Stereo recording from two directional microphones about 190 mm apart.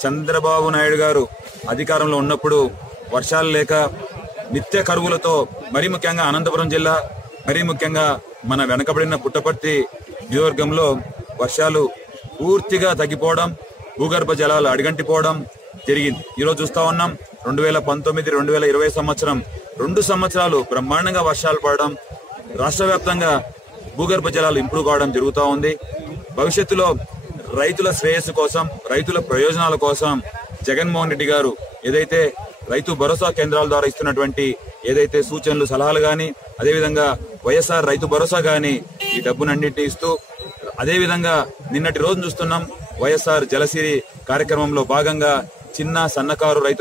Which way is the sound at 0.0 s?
5° left (ahead or behind).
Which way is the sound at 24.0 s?
5° left (ahead or behind).